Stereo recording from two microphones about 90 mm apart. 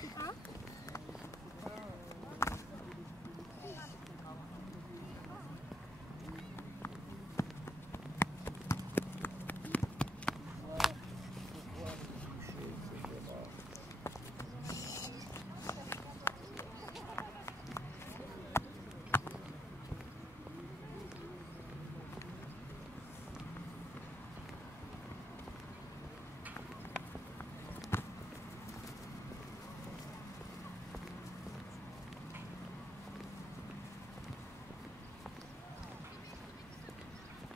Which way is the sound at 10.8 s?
Centre (ahead or behind).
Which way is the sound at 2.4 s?
30° left (ahead or behind).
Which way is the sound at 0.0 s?
40° left (ahead or behind).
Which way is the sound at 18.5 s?
30° left (ahead or behind).